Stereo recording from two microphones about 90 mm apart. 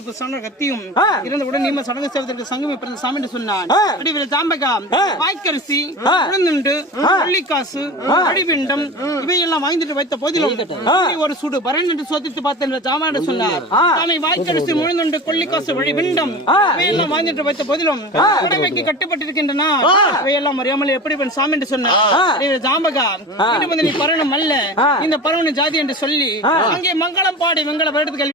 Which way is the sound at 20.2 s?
45° left (ahead or behind).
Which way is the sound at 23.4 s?
50° left (ahead or behind).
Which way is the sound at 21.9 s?
65° left (ahead or behind).